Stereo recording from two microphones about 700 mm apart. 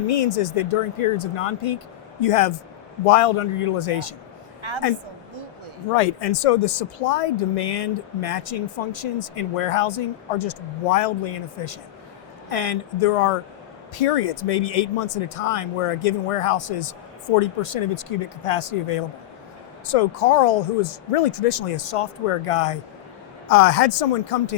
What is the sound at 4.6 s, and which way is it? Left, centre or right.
A woman's voice, right.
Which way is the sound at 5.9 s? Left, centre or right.
Left.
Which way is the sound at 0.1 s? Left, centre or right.
Left.